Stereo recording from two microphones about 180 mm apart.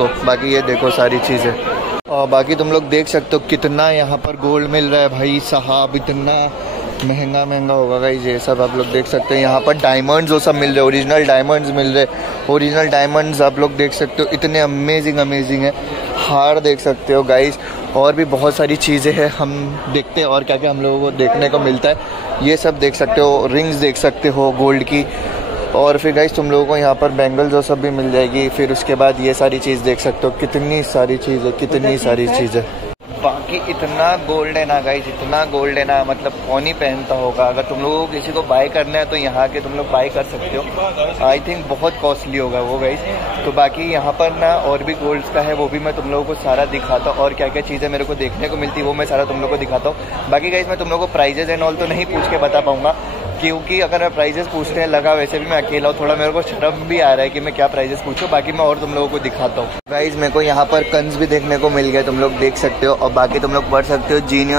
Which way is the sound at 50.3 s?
10° right (ahead or behind).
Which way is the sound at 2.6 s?
30° right (ahead or behind).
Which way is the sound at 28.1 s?
5° right (ahead or behind).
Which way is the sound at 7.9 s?
30° right (ahead or behind).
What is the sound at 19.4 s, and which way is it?
A man's voice, 40° right (ahead or behind).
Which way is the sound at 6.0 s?
65° right (ahead or behind).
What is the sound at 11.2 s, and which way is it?
A man's voice, 20° right (ahead or behind).